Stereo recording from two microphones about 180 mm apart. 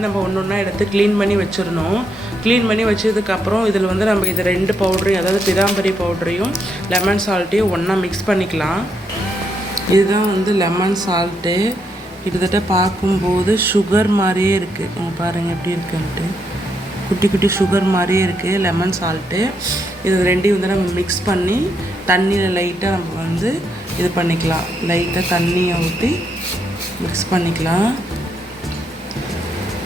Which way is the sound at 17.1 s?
15° right (ahead or behind).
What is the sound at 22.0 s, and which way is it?
Speech, 15° right (ahead or behind).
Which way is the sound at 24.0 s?
15° right (ahead or behind).